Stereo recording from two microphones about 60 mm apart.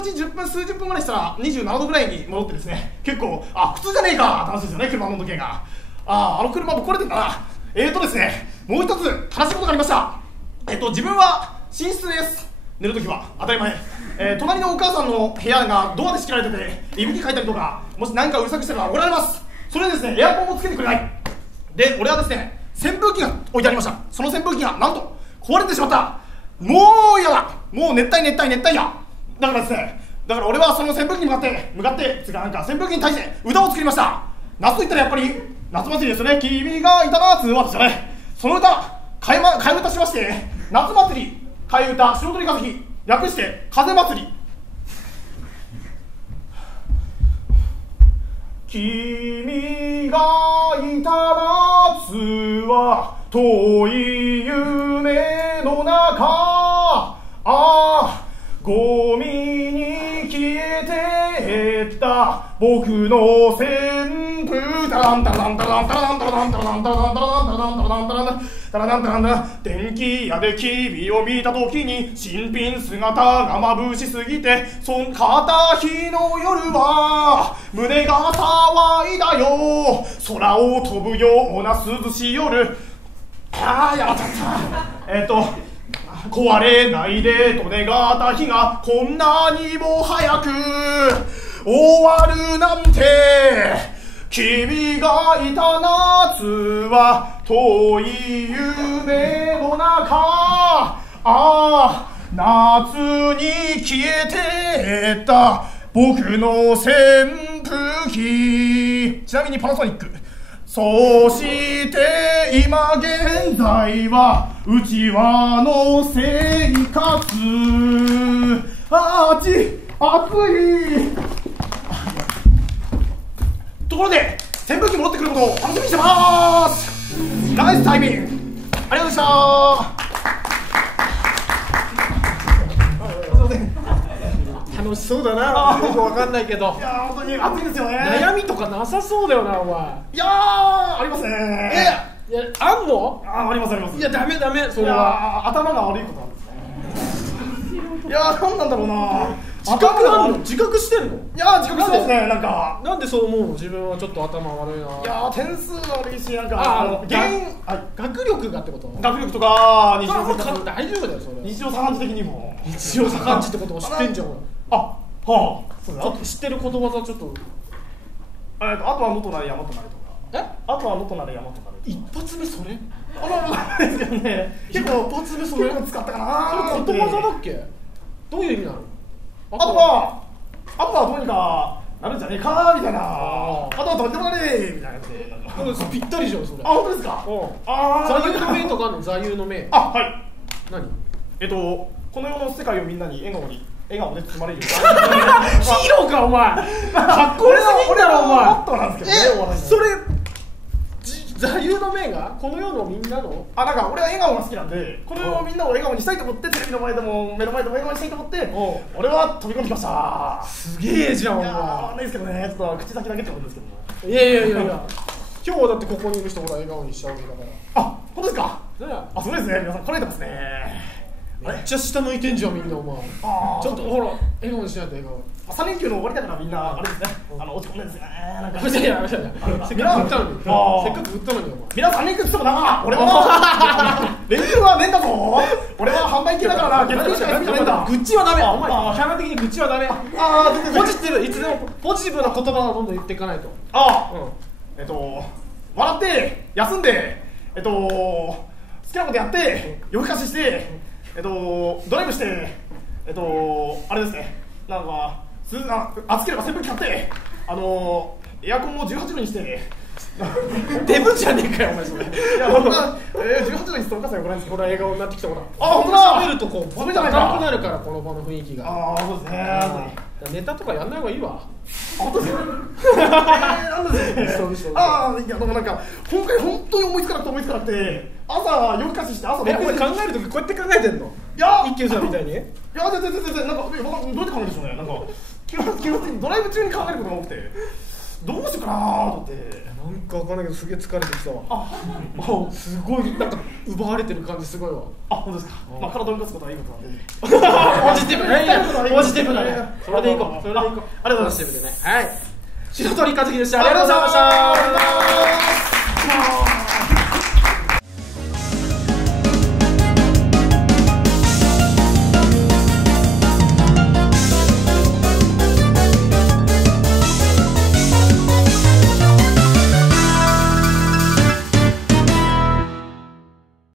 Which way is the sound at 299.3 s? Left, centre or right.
Left.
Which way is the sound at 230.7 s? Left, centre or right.
Centre.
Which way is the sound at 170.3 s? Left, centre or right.
Centre.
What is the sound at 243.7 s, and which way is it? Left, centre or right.
Speech, left.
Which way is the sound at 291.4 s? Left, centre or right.
Left.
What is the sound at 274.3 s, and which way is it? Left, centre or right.
Speech, centre.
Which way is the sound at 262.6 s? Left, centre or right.
Left.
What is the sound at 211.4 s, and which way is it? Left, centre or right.
Speech, centre.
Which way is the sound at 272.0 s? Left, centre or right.
Centre.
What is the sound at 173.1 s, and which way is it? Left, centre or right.
A man's voice, left.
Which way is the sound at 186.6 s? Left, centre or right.
Centre.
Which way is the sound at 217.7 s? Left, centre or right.
Left.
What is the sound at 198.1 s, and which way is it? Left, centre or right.
Speech, centre.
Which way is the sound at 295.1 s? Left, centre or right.
Left.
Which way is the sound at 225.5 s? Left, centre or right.
Left.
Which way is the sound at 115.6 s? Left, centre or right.
Left.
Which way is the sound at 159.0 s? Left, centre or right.
Centre.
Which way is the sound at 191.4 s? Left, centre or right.
Centre.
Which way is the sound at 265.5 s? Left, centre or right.
Left.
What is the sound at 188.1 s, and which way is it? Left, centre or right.
Speech, centre.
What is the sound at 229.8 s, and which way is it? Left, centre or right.
Speech, left.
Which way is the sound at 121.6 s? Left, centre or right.
Left.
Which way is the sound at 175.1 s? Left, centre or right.
Centre.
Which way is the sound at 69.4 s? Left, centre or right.
Centre.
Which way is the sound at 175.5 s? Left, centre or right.
Centre.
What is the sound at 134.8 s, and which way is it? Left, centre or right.
A woman's voice, centre.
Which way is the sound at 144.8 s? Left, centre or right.
Left.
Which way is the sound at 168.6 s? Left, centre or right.
Left.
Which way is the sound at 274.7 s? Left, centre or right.
Left.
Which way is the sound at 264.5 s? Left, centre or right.
Centre.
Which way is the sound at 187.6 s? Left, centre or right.
Left.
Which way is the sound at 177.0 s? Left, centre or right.
Centre.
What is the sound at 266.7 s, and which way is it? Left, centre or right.
Speech, left.